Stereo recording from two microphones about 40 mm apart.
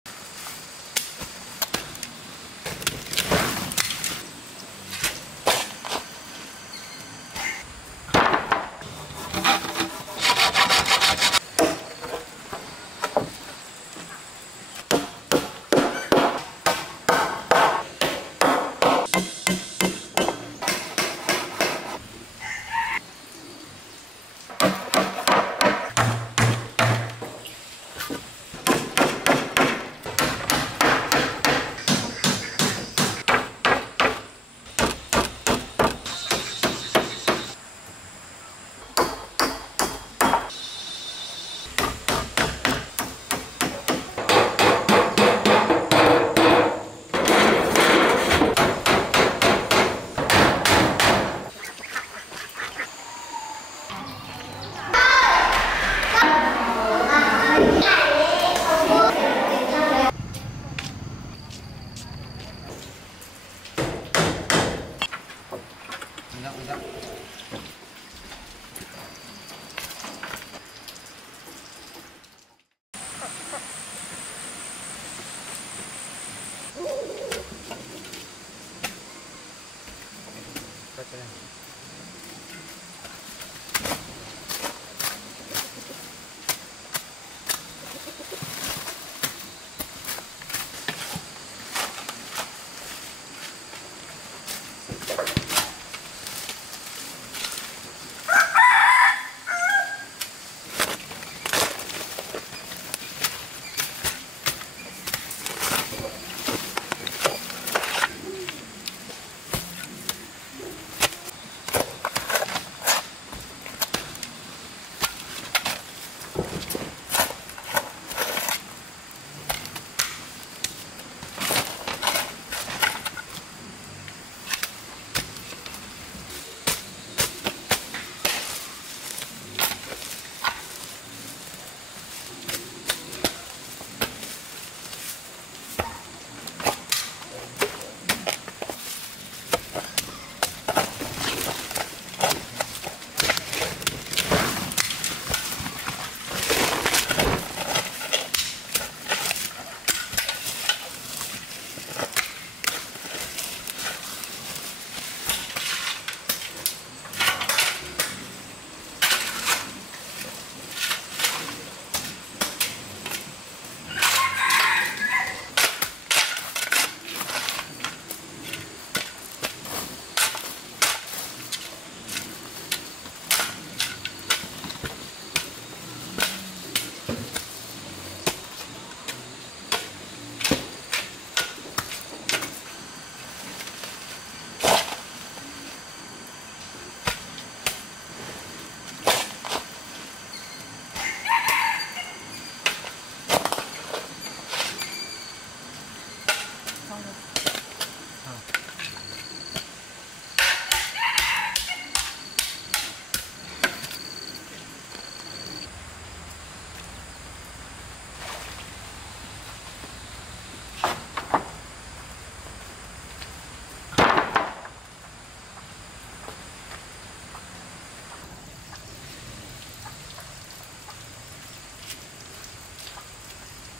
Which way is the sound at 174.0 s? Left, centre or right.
Centre.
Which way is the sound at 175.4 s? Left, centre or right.
Centre.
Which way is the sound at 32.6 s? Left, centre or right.
Centre.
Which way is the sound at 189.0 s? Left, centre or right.
Centre.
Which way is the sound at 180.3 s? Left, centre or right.
Centre.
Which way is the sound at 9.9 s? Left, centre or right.
Centre.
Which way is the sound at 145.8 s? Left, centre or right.
Centre.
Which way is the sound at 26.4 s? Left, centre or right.
Centre.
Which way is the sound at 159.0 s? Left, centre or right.
Centre.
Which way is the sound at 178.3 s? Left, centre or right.
Left.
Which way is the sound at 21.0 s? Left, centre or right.
Centre.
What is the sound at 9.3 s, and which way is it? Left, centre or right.
Wood, right.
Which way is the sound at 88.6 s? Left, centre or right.
Left.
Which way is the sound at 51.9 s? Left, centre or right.
Centre.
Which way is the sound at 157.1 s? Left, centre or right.
Centre.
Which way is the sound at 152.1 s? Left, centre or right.
Centre.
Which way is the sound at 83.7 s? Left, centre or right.
Left.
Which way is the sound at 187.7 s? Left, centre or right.
Centre.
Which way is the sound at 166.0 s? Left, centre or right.
Centre.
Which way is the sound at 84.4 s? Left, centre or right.
Left.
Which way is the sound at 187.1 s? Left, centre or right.
Left.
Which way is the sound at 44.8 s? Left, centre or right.
Centre.